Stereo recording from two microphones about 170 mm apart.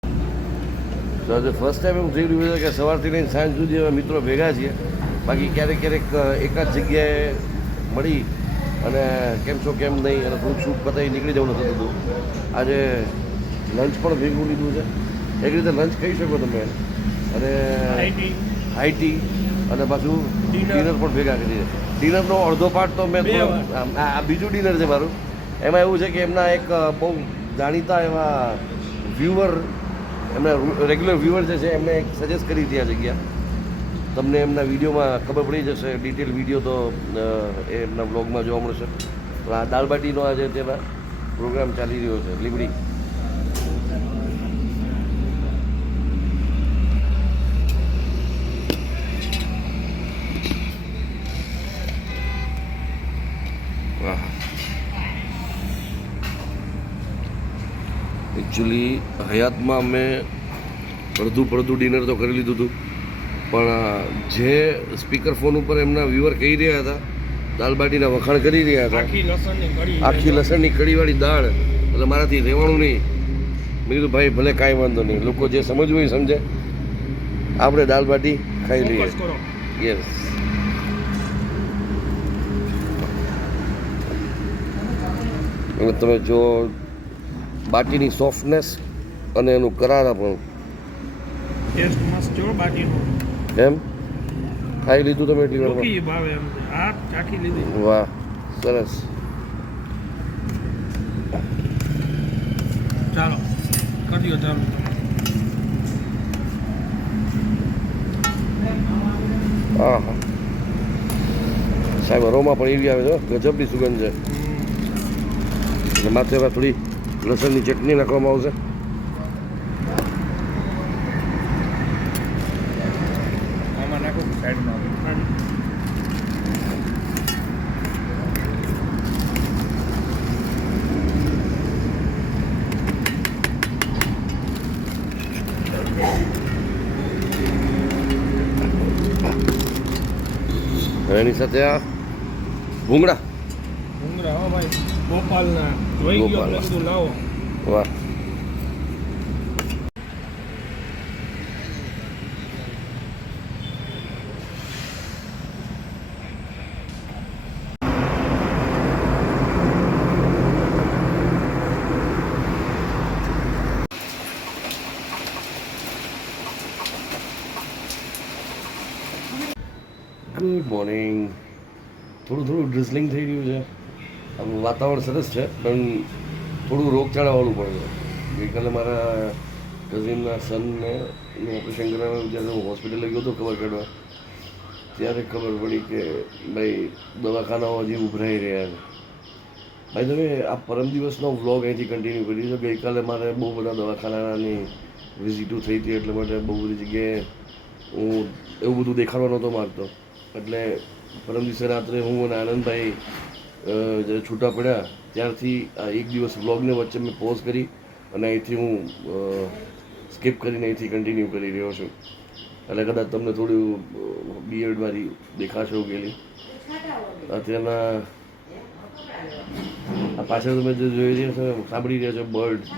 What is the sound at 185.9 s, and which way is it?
Speech, 15° right (ahead or behind).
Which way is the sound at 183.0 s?
15° right (ahead or behind).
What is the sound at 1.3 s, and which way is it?
Speech, 15° right (ahead or behind).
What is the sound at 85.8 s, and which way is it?
Speech, 20° left (ahead or behind).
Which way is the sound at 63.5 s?
5° right (ahead or behind).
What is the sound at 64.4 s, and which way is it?
Speech, 90° right.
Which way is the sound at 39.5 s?
10° right (ahead or behind).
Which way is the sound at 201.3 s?
15° right (ahead or behind).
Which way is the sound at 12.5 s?
10° right (ahead or behind).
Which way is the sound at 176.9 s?
15° right (ahead or behind).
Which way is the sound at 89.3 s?
20° left (ahead or behind).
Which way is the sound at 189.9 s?
15° right (ahead or behind).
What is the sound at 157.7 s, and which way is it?
Vehicle, 5° right (ahead or behind).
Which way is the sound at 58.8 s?
10° left (ahead or behind).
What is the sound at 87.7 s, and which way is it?
Speech, 20° left (ahead or behind).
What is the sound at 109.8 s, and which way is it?
Speech, 15° left (ahead or behind).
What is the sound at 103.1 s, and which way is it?
Speech, 90° left.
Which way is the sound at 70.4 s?
15° right (ahead or behind).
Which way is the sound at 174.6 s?
15° right (ahead or behind).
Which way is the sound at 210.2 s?
15° right (ahead or behind).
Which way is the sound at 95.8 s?
70° left (ahead or behind).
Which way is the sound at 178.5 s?
15° right (ahead or behind).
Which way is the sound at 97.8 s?
20° left (ahead or behind).